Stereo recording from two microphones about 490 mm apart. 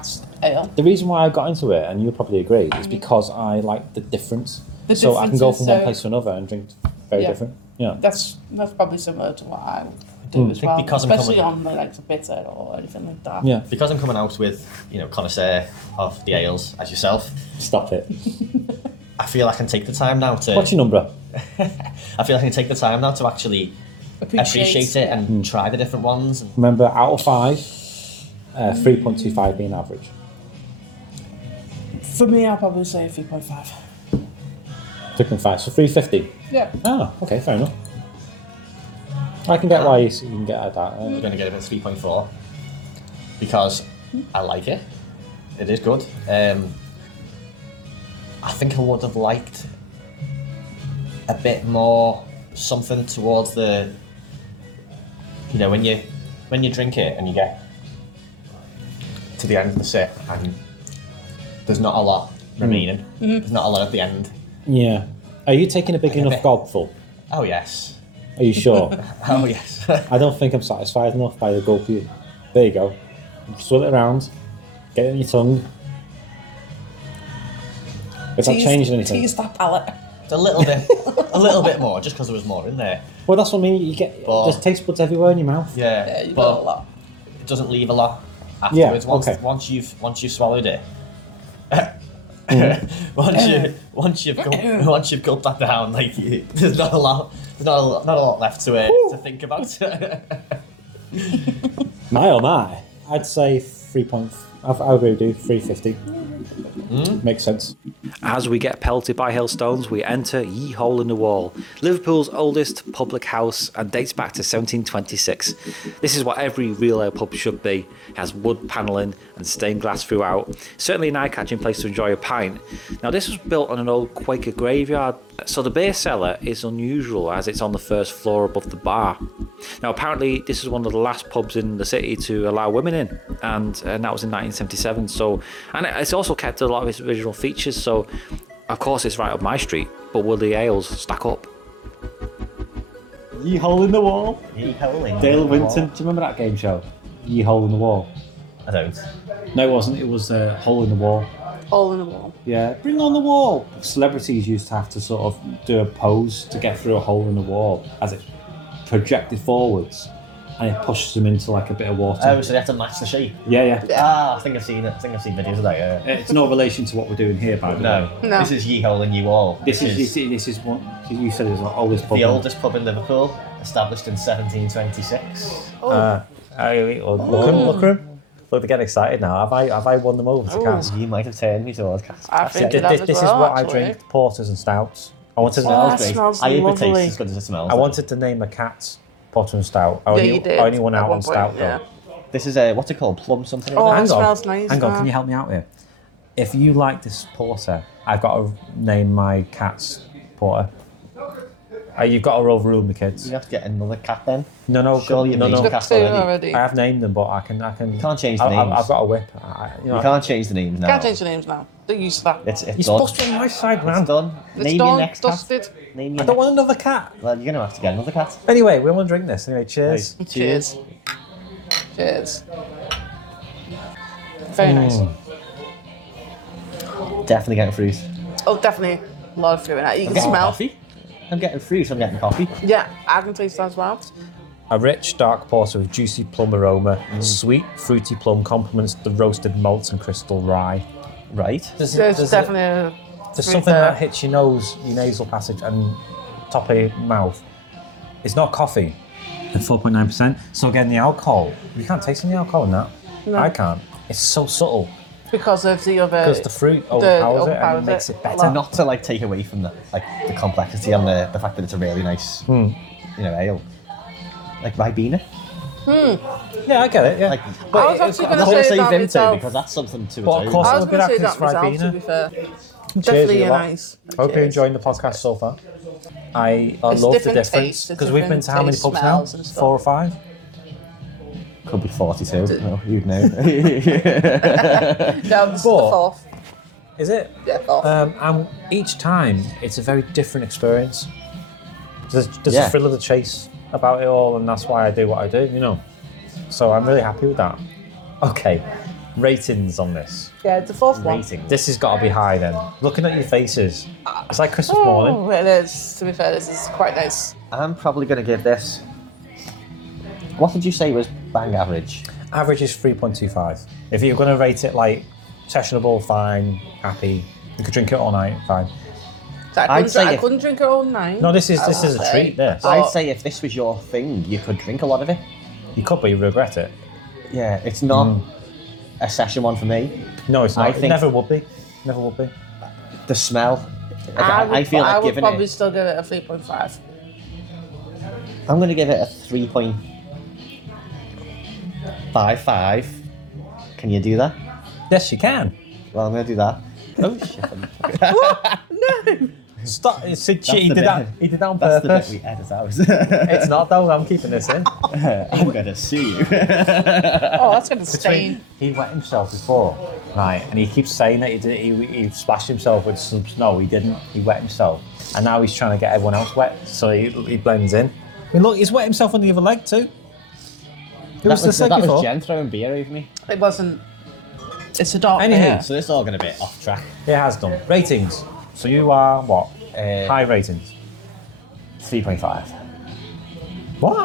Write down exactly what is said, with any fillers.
ale. The reason why I got into it, and you'll probably agree, is because I like the difference. The so I can go from so, one place to another and drink very yeah, different. Yeah, that's that's probably similar to what I would do mm. as well, because especially I'm coming, on the like a bitter or anything like that. Yeah, because I'm coming out with, you know, connoisseur of the ales as yourself. Stop it. I feel I can take the time now to. What's your number? I feel I can take the time now to actually appreciate, appreciate it yeah. and mm. try the different ones. And remember, out of five, uh, three point two five being average. For me, I'll probably say three point five. three point five, so three fifty. Yeah. Oh, okay, fair enough. I can get why you, you can get at that. Uh, You're going to get it at three point four because I like it. It is good. Um, I think I would have liked a bit more something towards the, you know, when you when you drink it and you get to the end of the sip and there's not a lot remaining. Mm-hmm. There's not a lot at the end. Yeah. Are you taking a big like enough a bit... gobful? Oh yes. Are you sure? Oh yes. I don't think I'm satisfied enough by the gulp. You. There you go. Swirl it around. Get it in your tongue. Is that changing anything? Tease that palate. A little bit, a little bit more, just because there was more in there. Well, that's what I mean. You get but, there's taste buds everywhere in your mouth. Yeah, yeah you but got a lot. It doesn't leave a lot afterwards. Yeah, once, okay. once you've once you've swallowed it, mm. once you once you've gulped, once you've gulped that down, like you, there's not a lot, there's not a lot, not a lot left to it to think about. My oh my! I'd say three point. I would agree with you. Three fifty. Mm. Makes sense. As we get pelted by hailstones, we enter Ye Hole in the Wall, Liverpool's oldest public house and dates back to seventeen twenty-six. This is what every real ale pub should be. It has wood panelling and stained glass throughout. Certainly an eye-catching place to enjoy a pint. Now this was built on an old Quaker graveyard, so the beer cellar is unusual as it's on the first floor above the bar. Now apparently this is one of the last pubs in the city to allow women in, and, and that was in nineteen seventy-seven. So, and it's also kept a lot of its original features, so of course it's right up my street, but will the ales stack up? Ye Hole in the Wall. Ye Hole in Dale Winton. Do you remember that game show? Ye Hole in the Wall. I don't. No, it wasn't. It was uh, Hole in the Wall. Hole in the Wall. Yeah. Bring on the wall. Celebrities used to have to sort of do a pose to get through a hole in the wall as it projected forwards, and it pushes them into like a bit of water. Oh, so they have to match the shape? Yeah, yeah. Ah, I think I've seen it. I think I've seen videos of that, yeah. It's no relation to what we're doing here, by the no. way. No. This is Ye Hole in Ye Wall. This is, is this is what you said is the oldest pub. The oldest pub in Liverpool, established in seventeen twenty-six. Oh. Uh, I, oh. Look at him, look at him. Look, they're getting excited now. Have I have I won them over to Cass? You might have turned me towards Cass. I think this, this, this well, is what actually. I drink, porters and stouts. I wanted oh, to name I even taste as good as it smells. I wanted to name a Cat's porter and stout. I yeah, only, you did. I only went out on stout yeah. though. This is a, what's it called? Plum something? Oh, it smells nice. Hang on, can you help me out here? If you like this porter, I've got to name my Cat's porter. Uh, you've got to overrule me, kids. You have to get another cat then. No, no, surely no, no. Got two already. I have named them, but I can, I can. You can't change the I, names. I've got a whip. I, you know, you can't change the names now. You can't change the names now. Don't use that. It's, it's You're done. supposed to be on my side, man. It's done. It's Name done. your next Dusted. cat. Name your I don't next... want another cat. Well, you're gonna have to get another cat. Anyway, we want to drink this. Anyway, cheers. Right. Cheers. Cheers. Very mm. nice. Definitely getting fruit. Oh, definitely a lot of fruit in it. You I'm can smell. Coffee. I'm getting fruit. I'm getting coffee. Yeah, I can taste that as well. A rich, dark porter with juicy plum aroma, mm. sweet, fruity plum complements the roasted malts and crystal rye. Right. There's, there's, there's definitely a, there's something there. that hits your nose, your nasal passage, and top of your mouth. It's not coffee. At four point nine percent. So again, the alcohol. You can't taste any alcohol in that. No. I can't. It's so subtle. Because of the other. Because the fruit overpowers the, it and it makes it better. Not to like take away from the like the complexity and the, the fact that it's a really nice, mm. you know, ale. Like Ribena. Hmm. Yeah, I get it. Yeah. Like, but I was actually going to say, say that Vimto because that's something to. But of course, I was going to say that myself. To be fair, definitely nice. Hope you're enjoying the podcast so far. I, I love the difference because we've been to how many pubs now? Four or five. Could be forty-two. No, you'd know. No, this is the fourth. Is it? Yeah, fourth. Um, and each time, it's a very different experience. There's, there's yeah. a thrill of the chase about it all, and that's why I do what I do, you know. So I'm really happy with that. Okay, ratings on this. Yeah, it's the fourth Ratings. one. This has got to be high then. Looking at your faces, it's like Christmas oh, morning. It is. To be fair, this is quite nice. I'm probably going to give this. What did you say was bang average? Average is three point two five. If you're going to rate it like sessionable, fine, happy, you could drink it all night, fine. So I, couldn't, say I if, couldn't drink it all night. No, this is this is a say. treat. This. I'd say if this was your thing, you could drink a lot of it. You could, but you regret it. Yeah, it's not mm. a session one for me. No, it's not. I think it never would be. Never would be. The smell. Like, I, would, I feel like I would giving probably it, still give it a three point five. I'm going to give it a three point five five. Can you do that? Yes, you can. Well, I'm going to do that. Oh shit! What? No! Stop! Sid, he did that. He did that on That's purpose. That's the bit we edit out. It's not though. I'm keeping this in. I'm gonna sue you. Oh, that's gonna stain. He wet himself before, right? And he keeps saying that he did. He, he splashed himself with some snow. He didn't. He wet himself, and now he's trying to get everyone else wet, so he, he blends in. I mean, look, he's wet himself on the other leg too. Who was, was the That before? was Jen throwing beer over me. It wasn't. It's a dark Anyhow, beer. So this is all going to be off track. It has done. Ratings. So you are what? Uh, High ratings. three point five. What?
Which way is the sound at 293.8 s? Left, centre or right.
Left.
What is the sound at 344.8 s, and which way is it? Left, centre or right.
Speech, left.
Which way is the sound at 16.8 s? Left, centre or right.
Left.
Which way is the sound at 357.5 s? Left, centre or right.
Right.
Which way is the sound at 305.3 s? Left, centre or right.
Right.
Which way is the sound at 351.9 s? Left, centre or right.
Left.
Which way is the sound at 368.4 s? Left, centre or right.
Left.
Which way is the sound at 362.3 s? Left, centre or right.
Left.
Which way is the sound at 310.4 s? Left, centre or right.
Centre.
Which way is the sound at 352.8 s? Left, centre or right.
Left.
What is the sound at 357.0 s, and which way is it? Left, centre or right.
A man's voice, centre.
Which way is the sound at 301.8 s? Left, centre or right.
Left.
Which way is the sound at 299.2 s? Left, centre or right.
Left.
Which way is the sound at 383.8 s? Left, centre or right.
Left.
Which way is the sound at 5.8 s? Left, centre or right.
Centre.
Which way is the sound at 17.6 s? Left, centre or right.
Centre.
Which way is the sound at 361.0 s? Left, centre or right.
Left.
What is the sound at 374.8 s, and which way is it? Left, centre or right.
Speech, right.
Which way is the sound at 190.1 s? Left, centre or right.
Right.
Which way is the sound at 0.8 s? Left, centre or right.
Centre.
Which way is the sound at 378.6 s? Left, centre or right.
Left.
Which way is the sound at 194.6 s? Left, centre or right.
Left.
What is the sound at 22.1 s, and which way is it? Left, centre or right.
Speech, left.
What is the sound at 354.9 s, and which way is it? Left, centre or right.
A man's voice, centre.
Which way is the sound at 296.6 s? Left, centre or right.
Left.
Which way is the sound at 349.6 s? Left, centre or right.
Left.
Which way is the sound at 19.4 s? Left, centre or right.
Left.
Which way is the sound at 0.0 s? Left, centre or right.
Left.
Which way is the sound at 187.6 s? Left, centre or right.
Left.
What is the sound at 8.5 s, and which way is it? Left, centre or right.
Speech, left.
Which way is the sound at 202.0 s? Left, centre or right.
Left.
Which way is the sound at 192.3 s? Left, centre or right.
Centre.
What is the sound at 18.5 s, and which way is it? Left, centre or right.
Cough, left.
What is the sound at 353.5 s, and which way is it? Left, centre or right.
Speech, left.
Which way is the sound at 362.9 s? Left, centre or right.
Left.